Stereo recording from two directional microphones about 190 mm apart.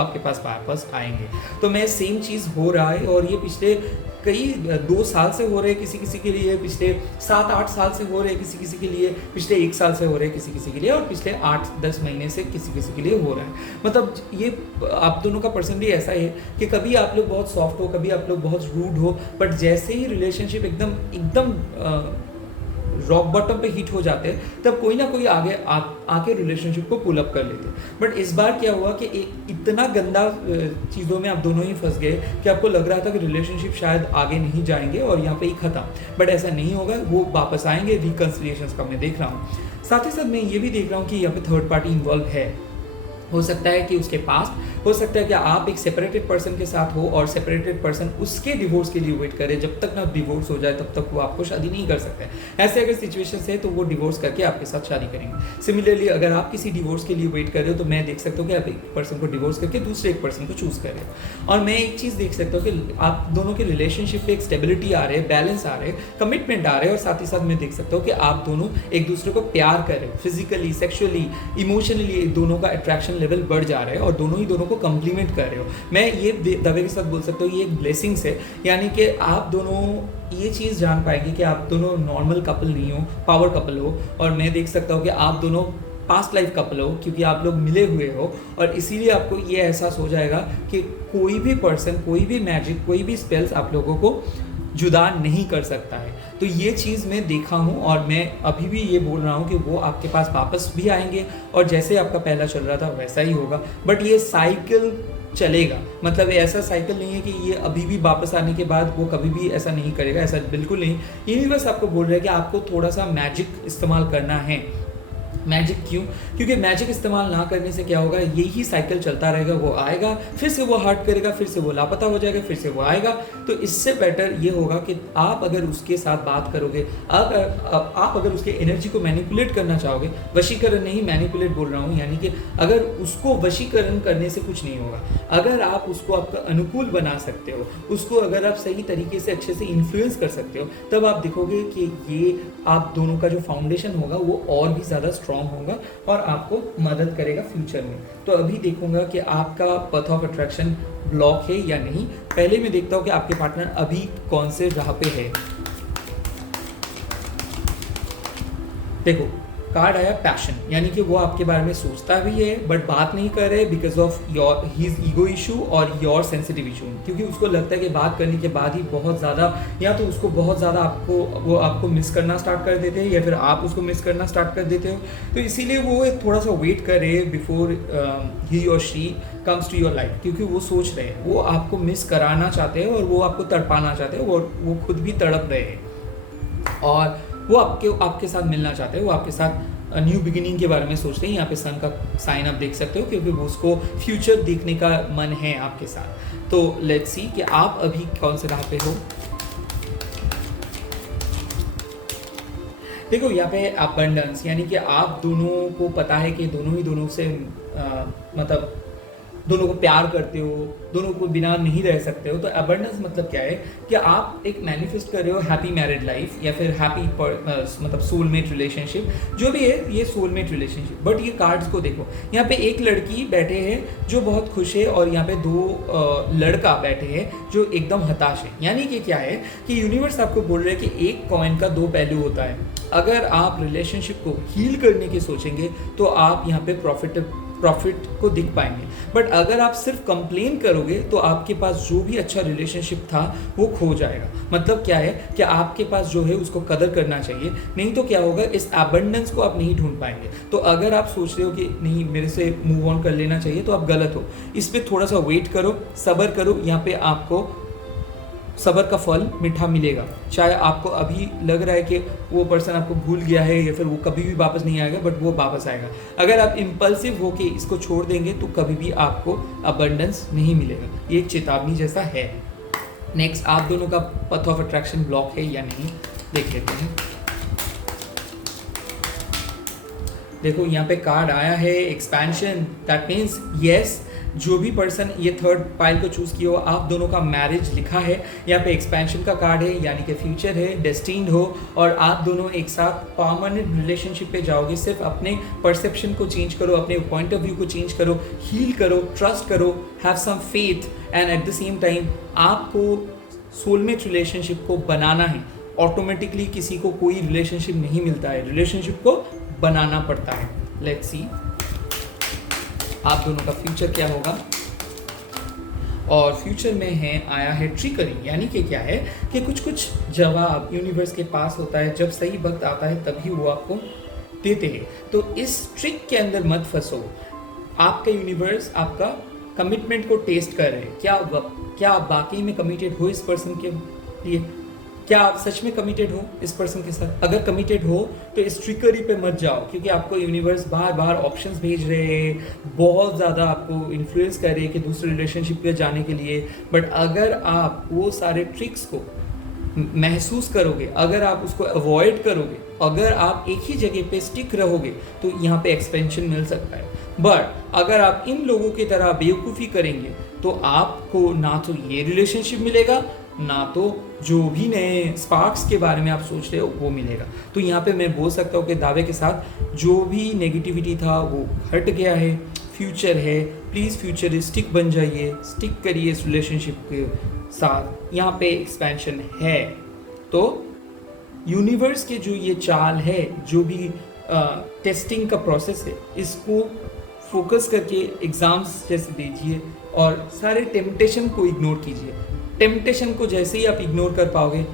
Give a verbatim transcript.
आपके पास वापस आएंगे। तो मैं सेम चीज़ हो रहा है और ये पिछले कई दो साल से हो रहे हैं किसी किसी के लिए, पिछले सात आठ साल से हो रहे हैं किसी किसी के लिए, पिछले एक साल से हो रहे हैं किसी किसी के लिए और पिछले आठ दस महीने से किसी किसी के लिए हो रहा है। मतलब ये आप दोनों का पर्सनली ऐसा है कि कभी आप लोग बहुत सॉफ्ट हो, कभी आप लोग बहुत रूड हो, बट जैसे ही रिलेशनशिप एकदम एकदम रॉक बॉटम पे हिट हो जाते हैं तब कोई ना कोई आगे आ, आके रिलेशनशिप को पुल अप कर लेते हैं। बट इस बार क्या हुआ कि एक इतना गंदा चीज़ों में आप दोनों ही फंस गए कि आपको लग रहा था कि रिलेशनशिप शायद आगे नहीं जाएंगे और यहाँ पे ही ख़त्म, बट ऐसा नहीं होगा, वो वापस आएंगे। रिकन्सिलिएशंस का मैं देख रहा हूँ, साथ ही साथ मैं ये भी देख रहा हूँ कि यहाँ पे थर्ड पार्टी इन्वॉल्व है। हो सकता है कि उसके पास्ट, हो सकता है कि आप एक सेपरेटेड पर्सन के साथ हो और सेपरेटेड पर्सन उसके डिवोर्स के लिए वेट करे। जब तक ना डिवोर्स हो जाए तब तक वो आपको शादी नहीं कर सकते। ऐसे अगर सिचुएशन है तो वो डिवोर्स करके आपके साथ शादी करेंगे। सिमिलरली अगर आप किसी डिवोर्स के लिए वेट कर रहे हो तो मैं देख सकता हूँ कि आप एक पर्सन को डिवोर्स करके दूसरे एक पर्सन को चूज़ कर रहे हो। और मैं एक चीज़ देख सकता हूँ कि आप दोनों के रिलेशनशिप पे एक स्टेबिलिटी आ रहे है, बैलेंस आ रहे हैं, कमिटमेंट आ रहे हैं और साथ ही साथ मैं देख सकता हूँ कि आप दोनों एक दूसरे को प्यार कर रहे हो। फिजिकली, सेक्सुअली, इमोशनली दोनों का अट्रैक्शन लेवल बढ़ जा रहा है और दोनों ही दोनों को कम्प्लीमेंट कर रहे हो। मैं ये दावे के साथ बोल सकता हूँ ये एक ब्लेसिंग्स है, यानी कि आप दोनों ये चीज़ जान पाएंगे कि आप दोनों नॉर्मल कपल नहीं हो, पावर कपल हो। और मैं देख सकता हूँ कि आप दोनों पास्ट लाइफ कपल हो क्योंकि आप लोग मिले हुए हो और इसीलिए आपको ये एहसास हो जाएगा कि कोई भी पर्सन, कोई भी मैजिक, कोई भी स्पेल्स आप लोगों को जुदा नहीं कर सकता है। तो ये चीज़ मैं देखा हूँ और मैं अभी भी ये बोल रहा हूँ कि वो आपके पास वापस भी आएंगे और जैसे आपका पहला चल रहा था वैसा ही होगा। बट ये साइकिल चलेगा, मतलब ऐसा साइकिल नहीं है कि ये अभी भी वापस आने के बाद वो कभी भी ऐसा नहीं करेगा, ऐसा बिल्कुल नहीं। यूनिवर्स आपको बोल रहा है कि आपको थोड़ा सा मैजिक इस्तेमाल करना है। मैजिक क्यों? क्योंकि मैजिक इस्तेमाल ना करने से क्या होगा, यही साइकिल चलता रहेगा। वो आएगा, फिर से वो हर्ट करेगा, फिर से वो लापता हो जाएगा, फिर से वो आएगा। तो इससे बेटर ये होगा कि आप अगर उसके साथ बात करोगे, आप, आप अगर उसके एनर्जी को मैनिपुलेट करना चाहोगे, वशीकरण नहीं मैनिपुलेट बोल रहा हूँ, यानी कि अगर उसको वशीकरण करने से कुछ नहीं होगा। अगर आप उसको आपका अनुकूल बना सकते हो, उसको अगर आप सही तरीके से अच्छे से इन्फ्लुएंस कर सकते हो, तब आप देखोगे कि ये आप दोनों का जो फाउंडेशन होगा वो और भी ज़्यादा स्ट्रॉन्ग होगा और आपको मदद करेगा फ्यूचर में। तो अभी देखूंगा कि आपका पथ ऑफ अट्रैक्शन ब्लॉक है या नहीं। पहले मैं देखता हूं कि आपके पार्टनर अभी कौन से राह पे है। देखो कार्ड आया पैशन, यानी कि वो आपके बारे में सोचता भी है बट बात नहीं कर रहे because of your his ego issue और योर सेंसिटिव इशू, क्योंकि उसको लगता है कि बात करने के बाद ही बहुत ज़्यादा, या तो उसको बहुत ज़्यादा आपको वो आपको मिस करना स्टार्ट कर देते हैं या फिर आप उसको मिस करना स्टार्ट कर देते हो। तो इसीलिए वो थोड़ा सा वेट कर रहे हैं बिफोर ही और she comes to your life, क्योंकि वो सोच रहे हैं, वो आपको मिस कराना चाहते हैं और वो आपको तड़पाना चाहते हैं और वो खुद भी तड़प रहे हैं और वो आपके आपके साथ मिलना चाहते हैं। वो आपके साथ न्यू बिगिनिंग के बारे में सोचते हैं। यहाँ पे सन का साइन आप देख सकते हो क्योंकि वो उसको फ्यूचर देखने का मन है आपके साथ। तो लेट्स सी कि आप अभी कौन से राह पे हो। देखो यहाँ पे अबंडेंस, यानी कि आप दोनों को पता है कि दोनों ही दोनों से आ, मतलब दोनों को प्यार करते हो, दोनों को बिना नहीं रह सकते हो। तो अबंडेंस मतलब क्या है कि आप एक मैनिफेस्ट कर रहे हो हैप्पी मैरिड लाइफ या फिर हैप्पी मतलब सोलमेट रिलेशनशिप, जो भी है ये सोलमेट रिलेशनशिप। बट ये कार्ड्स को देखो, यहाँ पे एक लड़की बैठे हैं जो बहुत खुश है और यहाँ पे दो आ, लड़का बैठे हैं जो एकदम हताश है। यानी कि क्या है कि यूनिवर्स आपको बोल रहे हैं कि एक कॉइन का दो पहलू होता है। अगर आप रिलेशनशिप को हील करने की सोचेंगे तो आप यहाँ पे प्रॉफिट प्रॉफिट को दिख पाएंगे, बट अगर आप सिर्फ कंप्लेन करोगे तो आपके पास जो भी अच्छा रिलेशनशिप था वो खो जाएगा। मतलब क्या है कि आपके पास जो है उसको कदर करना चाहिए, नहीं तो क्या होगा, इस अबंडेंस को आप नहीं ढूंढ पाएंगे। तो अगर आप सोच रहे हो कि नहीं मेरे से मूव ऑन कर लेना चाहिए तो आप गलत हो। इस पर थोड़ा सा वेट करो, सब्र करो, यहाँ पे आपको सब्र का फल मीठा मिलेगा। चाहे आपको अभी लग रहा है कि वो पर्सन आपको भूल गया है या फिर वो कभी भी वापस नहीं आएगा, बट वो वापस आएगा। अगर आप इम्पल्सिव होके इसको छोड़ देंगे तो कभी भी आपको अबंडेंस नहीं मिलेगा। ये एक चेतावनी जैसा है। नेक्स्ट, आप दोनों का पथ ऑफ अट्रैक्शन ब्लॉक है या नहीं देख लेते हैं। देखो यहाँ पे कार्ड आया है एक्सपेंशन। दैट मीन्स यस, जो भी पर्सन ये थर्ड पाइल को चूज़ किया हो, आप दोनों का मैरिज लिखा है। यहाँ पे एक्सपेंशन का कार्ड है, यानी कि फ्यूचर है, डेस्टिन्ड हो, और आप दोनों एक साथ परमानेंट रिलेशनशिप पे जाओगे। सिर्फ अपने परसेप्शन को चेंज करो, अपने पॉइंट ऑफ व्यू को चेंज करो, हील करो, ट्रस्ट करो, have some faith, and at the same time आपको सोलमेट रिलेशनशिप को बनाना है। ऑटोमेटिकली किसी को कोई रिलेशनशिप नहीं मिलता है, रिलेशनशिप को बनाना पड़ता है। लेट्स सी आप दोनों का फ्यूचर क्या होगा। और फ्यूचर में है आया है ट्रिकरी, यानी कि क्या है कि कुछ कुछ जवाब यूनिवर्स के पास होता है, जब सही वक्त आता है तभी वो आपको देते हैं। तो इस ट्रिक के अंदर मत फंसो। आपका यूनिवर्स आपका कमिटमेंट को टेस्ट कर रहे हैं। क्या क्या आप वाकई में कमिटेड हो इस पर्सन के लिए? क्या आप सच में कमिटेड हो इस पर्सन के साथ? अगर कमिटेड हो तो इस ट्रिकरी पे मत जाओ, क्योंकि आपको यूनिवर्स बार बार ऑप्शंस भेज रहे हैं, बहुत ज़्यादा आपको इन्फ्लुएंस कर रहे हैं कि दूसरे रिलेशनशिप पे जाने के लिए। बट अगर आप वो सारे ट्रिक्स को महसूस करोगे, अगर आप उसको अवॉइड करोगे, अगर आप एक ही जगह पे स्टिक रहोगे, तो यहाँ पे एक्सपेंशन मिल सकता है। बट अगर आप इन लोगों की तरह बेवकूफ़ी करेंगे तो आपको ना तो ये रिलेशनशिप मिलेगा, ना तो जो भी नए स्पार्क्स के बारे में आप सोच रहे हो वो मिलेगा। तो यहाँ पे मैं बोल सकता हूँ कि दावे के साथ जो भी नेगेटिविटी था वो हट गया है। फ्यूचर है, प्लीज़ फ्यूचरिस्टिक बन जाइए, स्टिक करिए इस रिलेशनशिप के साथ। यहाँ पे एक्सपेंशन है, तो यूनिवर्स के जो ये चाल है, जो भी टेस्टिंग का प्रोसेस है, इसको फोकस करके एग्ज़ाम्स जैसे दीजिए और सारे टेम्पटेशन को इग्नोर कीजिए। टेम्पटेशन को जैसे ही आप इग्नोर कर पाओगे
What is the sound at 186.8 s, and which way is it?
Speech, 45° left (ahead or behind).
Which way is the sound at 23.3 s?
45° left (ahead or behind).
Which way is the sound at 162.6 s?
45° left (ahead or behind).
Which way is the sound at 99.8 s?
40° left (ahead or behind).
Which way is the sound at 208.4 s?
50° left (ahead or behind).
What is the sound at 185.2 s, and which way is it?
A man's voice, 45° left (ahead or behind).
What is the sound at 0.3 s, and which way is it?
Speech, 45° left (ahead or behind).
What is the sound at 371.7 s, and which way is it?
A man's voice, 40° left (ahead or behind).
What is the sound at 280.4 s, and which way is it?
Speech, 45° left (ahead or behind).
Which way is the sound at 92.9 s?
45° left (ahead or behind).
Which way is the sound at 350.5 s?
45° left (ahead or behind).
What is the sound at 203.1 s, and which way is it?
Speech, 40° left (ahead or behind).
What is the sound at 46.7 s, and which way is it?
Speech, 45° left (ahead or behind).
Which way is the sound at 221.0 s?
45° left (ahead or behind).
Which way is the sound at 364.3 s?
40° left (ahead or behind).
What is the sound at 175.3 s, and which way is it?
A man's voice, 40° left (ahead or behind).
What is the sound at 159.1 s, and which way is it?
A man's voice, 45° left (ahead or behind).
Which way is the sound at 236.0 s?
45° left (ahead or behind).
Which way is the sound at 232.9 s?
45° left (ahead or behind).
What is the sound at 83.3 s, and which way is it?
A man's voice, 45° left (ahead or behind).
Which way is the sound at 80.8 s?
50° left (ahead or behind).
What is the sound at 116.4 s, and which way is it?
Speech, 45° left (ahead or behind).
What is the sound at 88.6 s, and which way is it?
A man's voice, 45° left (ahead or behind).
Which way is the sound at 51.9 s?
45° left (ahead or behind).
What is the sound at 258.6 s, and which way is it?
A man's voice, 35° left (ahead or behind).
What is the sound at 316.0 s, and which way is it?
Speech, 40° left (ahead or behind).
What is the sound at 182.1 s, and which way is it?
A man's voice, 45° left (ahead or behind).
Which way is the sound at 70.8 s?
45° left (ahead or behind).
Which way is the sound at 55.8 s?
45° left (ahead or behind).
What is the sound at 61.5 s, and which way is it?
Speech, 45° left (ahead or behind).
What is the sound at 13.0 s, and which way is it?
Speech, 45° left (ahead or behind).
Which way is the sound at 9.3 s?
45° left (ahead or behind).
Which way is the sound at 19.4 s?
45° left (ahead or behind).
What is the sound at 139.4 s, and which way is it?
A man's voice, 45° left (ahead or behind).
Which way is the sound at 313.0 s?
30° left (ahead or behind).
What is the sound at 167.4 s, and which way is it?
A man's voice, 50° left (ahead or behind).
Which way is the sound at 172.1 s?
50° left (ahead or behind).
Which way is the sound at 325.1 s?
45° left (ahead or behind).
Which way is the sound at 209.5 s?
40° left (ahead or behind).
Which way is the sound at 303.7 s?
45° left (ahead or behind).